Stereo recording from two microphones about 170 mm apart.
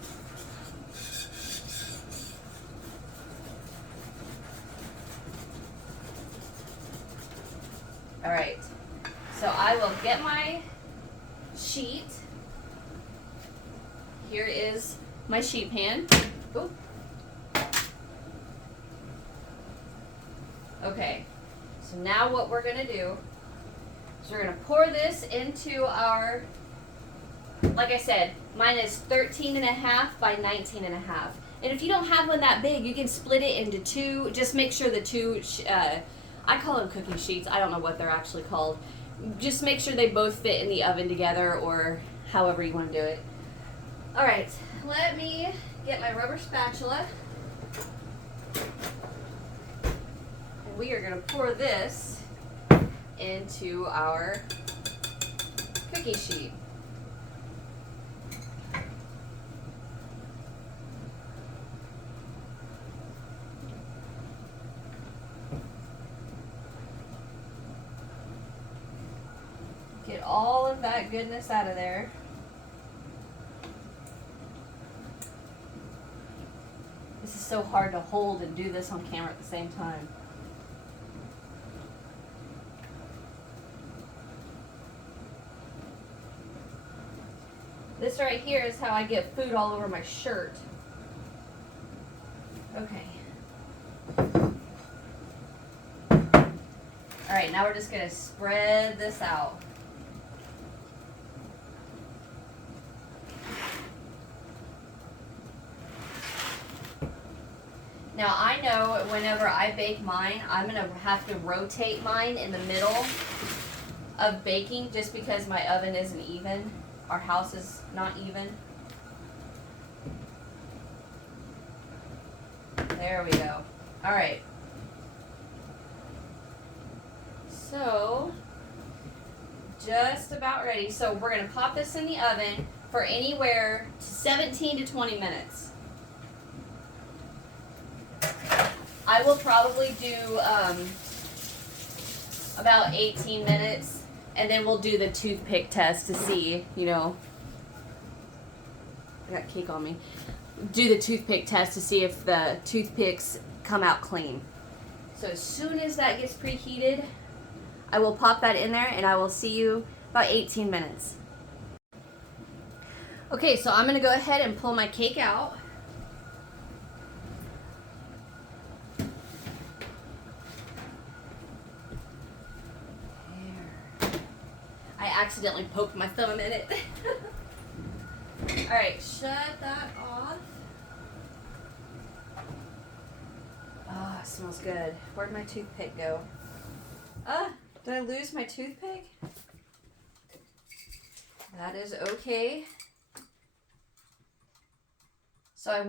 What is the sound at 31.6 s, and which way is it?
A woman's voice, 35° left (ahead or behind).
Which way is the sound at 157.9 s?
15° left (ahead or behind).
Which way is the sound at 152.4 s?
20° left (ahead or behind).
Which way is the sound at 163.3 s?
20° left (ahead or behind).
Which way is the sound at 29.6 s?
35° left (ahead or behind).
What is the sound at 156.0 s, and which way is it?
A woman's voice, 35° left (ahead or behind).